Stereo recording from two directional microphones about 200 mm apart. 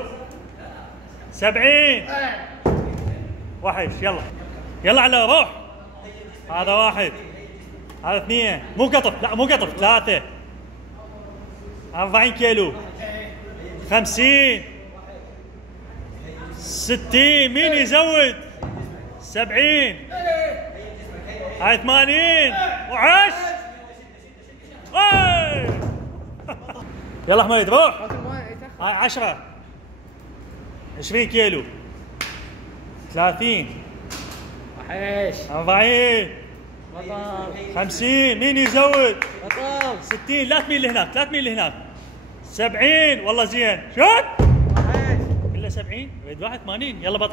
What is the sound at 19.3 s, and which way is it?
A man's voice, 15° left (ahead or behind).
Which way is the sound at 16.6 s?
15° left (ahead or behind).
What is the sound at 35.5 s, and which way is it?
A man's voice, 15° left (ahead or behind).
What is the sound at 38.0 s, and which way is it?
A man's voice, 15° left (ahead or behind).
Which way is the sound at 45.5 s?
15° left (ahead or behind).